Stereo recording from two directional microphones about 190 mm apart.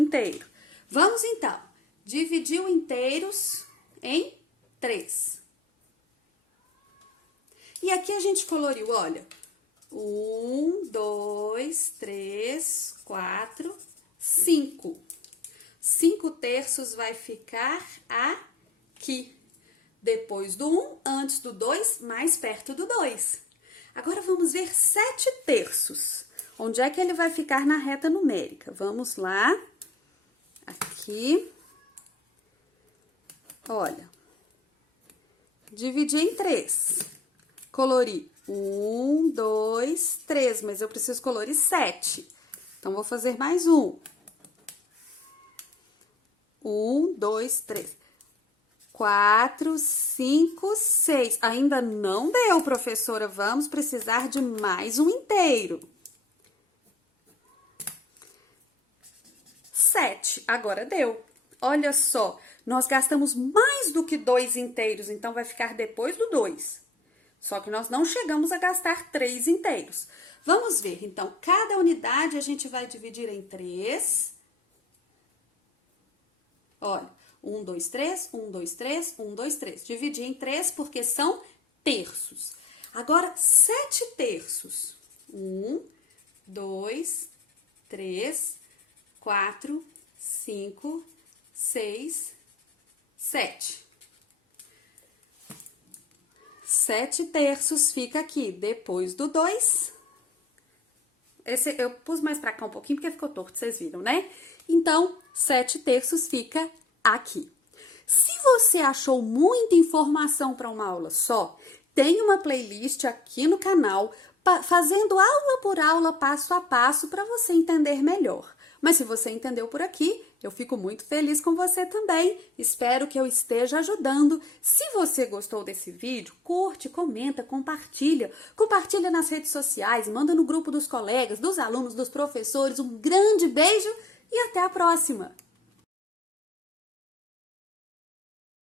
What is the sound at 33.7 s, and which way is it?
Speech, 20° left (ahead or behind).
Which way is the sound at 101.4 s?
10° left (ahead or behind).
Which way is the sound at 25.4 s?
15° left (ahead or behind).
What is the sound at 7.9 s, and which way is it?
A woman's voice, 35° left (ahead or behind).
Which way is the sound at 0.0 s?
5° left (ahead or behind).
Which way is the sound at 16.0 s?
55° left (ahead or behind).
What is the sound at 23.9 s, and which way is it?
A woman's voice, 50° left (ahead or behind).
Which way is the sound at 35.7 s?
25° left (ahead or behind).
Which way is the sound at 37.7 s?
15° left (ahead or behind).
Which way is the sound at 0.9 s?
40° left (ahead or behind).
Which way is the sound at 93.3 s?
45° left (ahead or behind).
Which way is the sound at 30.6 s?
15° left (ahead or behind).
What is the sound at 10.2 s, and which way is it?
Speech, 50° left (ahead or behind).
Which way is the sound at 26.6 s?
20° left (ahead or behind).